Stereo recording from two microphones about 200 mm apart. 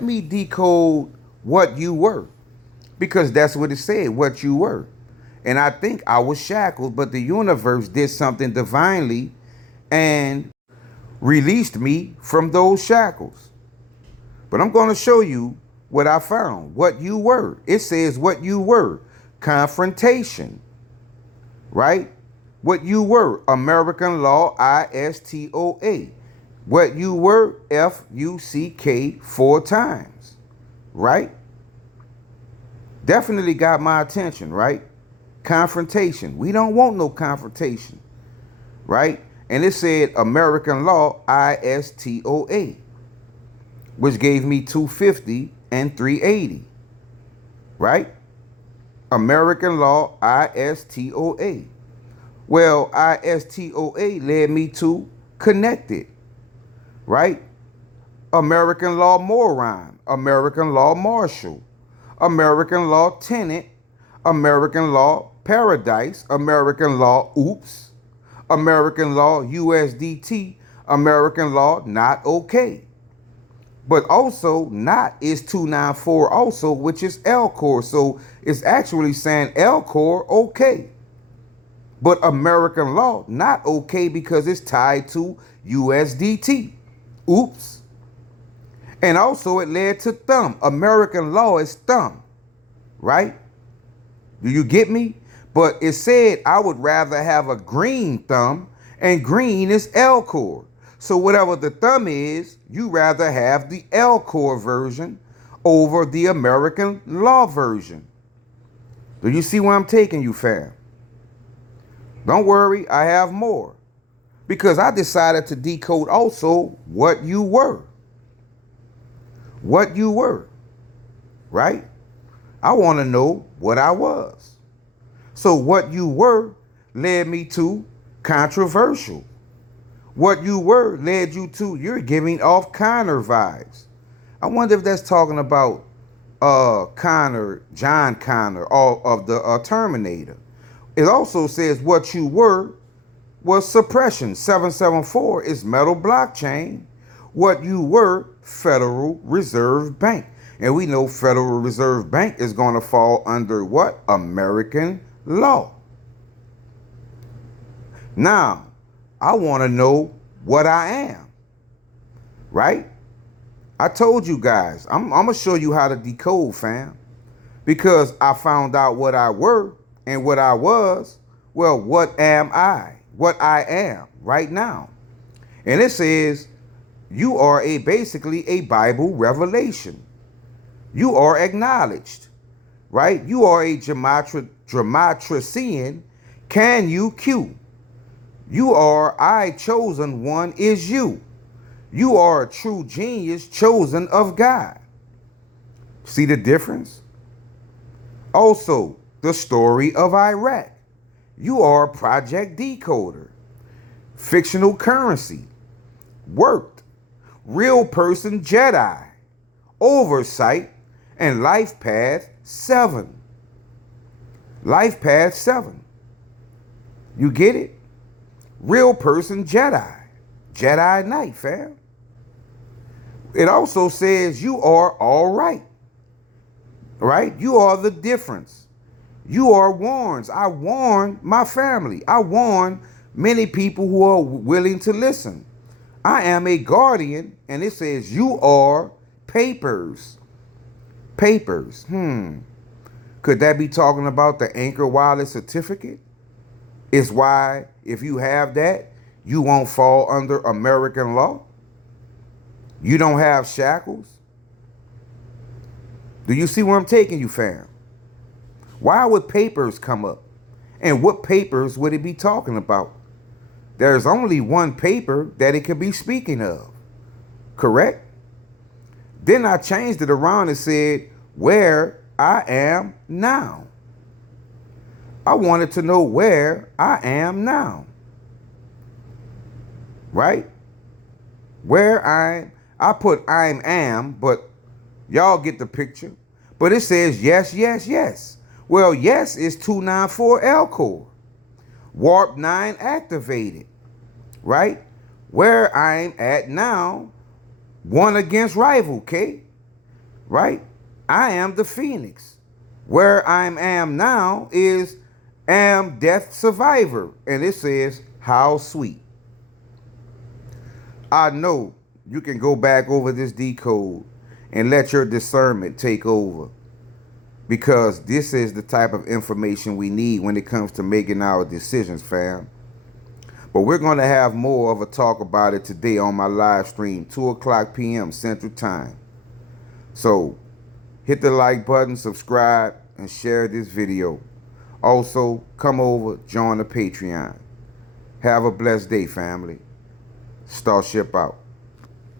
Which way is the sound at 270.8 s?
20° left (ahead or behind).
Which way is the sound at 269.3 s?
20° left (ahead or behind).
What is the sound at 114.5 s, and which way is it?
Speech, 15° left (ahead or behind).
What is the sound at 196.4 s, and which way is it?
Speech, 20° left (ahead or behind).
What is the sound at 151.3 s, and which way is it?
Speech, 20° left (ahead or behind).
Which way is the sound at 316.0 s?
20° left (ahead or behind).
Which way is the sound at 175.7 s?
20° left (ahead or behind).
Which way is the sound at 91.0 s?
Centre (ahead or behind).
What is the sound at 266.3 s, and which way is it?
Speech, 20° left (ahead or behind).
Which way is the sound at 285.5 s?
20° left (ahead or behind).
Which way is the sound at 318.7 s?
20° left (ahead or behind).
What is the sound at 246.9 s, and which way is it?
Speech, 20° left (ahead or behind).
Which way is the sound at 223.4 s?
20° left (ahead or behind).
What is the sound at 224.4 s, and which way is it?
Speech, 20° left (ahead or behind).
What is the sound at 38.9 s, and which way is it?
A man's voice, 20° left (ahead or behind).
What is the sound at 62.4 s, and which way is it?
Speech, 20° left (ahead or behind).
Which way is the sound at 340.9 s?
25° left (ahead or behind).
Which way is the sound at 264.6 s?
25° left (ahead or behind).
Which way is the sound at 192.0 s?
20° left (ahead or behind).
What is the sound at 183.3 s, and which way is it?
Speech, 20° left (ahead or behind).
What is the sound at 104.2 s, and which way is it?
Speech, 5° left (ahead or behind).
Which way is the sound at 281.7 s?
20° left (ahead or behind).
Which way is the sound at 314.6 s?
20° left (ahead or behind).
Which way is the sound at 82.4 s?
20° left (ahead or behind).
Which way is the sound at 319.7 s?
25° left (ahead or behind).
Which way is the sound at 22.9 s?
20° left (ahead or behind).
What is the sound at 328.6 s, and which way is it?
Speech, 20° left (ahead or behind).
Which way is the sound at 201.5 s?
20° left (ahead or behind).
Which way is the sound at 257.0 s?
10° left (ahead or behind).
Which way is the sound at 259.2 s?
20° left (ahead or behind).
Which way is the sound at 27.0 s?
20° left (ahead or behind).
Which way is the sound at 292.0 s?
20° left (ahead or behind).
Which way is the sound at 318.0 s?
5° left (ahead or behind).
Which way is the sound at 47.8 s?
20° left (ahead or behind).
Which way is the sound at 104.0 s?
20° left (ahead or behind).